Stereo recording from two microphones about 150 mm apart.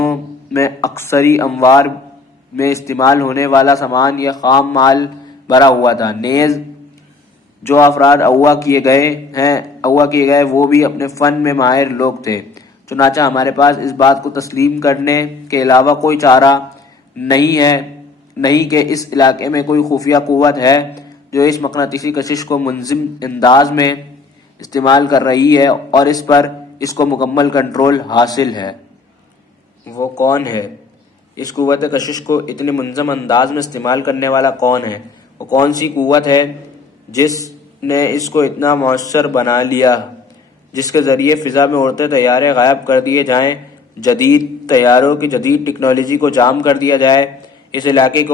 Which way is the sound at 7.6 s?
20° left (ahead or behind).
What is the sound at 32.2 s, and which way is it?
A man's voice, 25° left (ahead or behind).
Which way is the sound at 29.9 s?
20° left (ahead or behind).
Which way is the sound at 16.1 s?
20° left (ahead or behind).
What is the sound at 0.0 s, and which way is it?
A man's voice, 20° left (ahead or behind).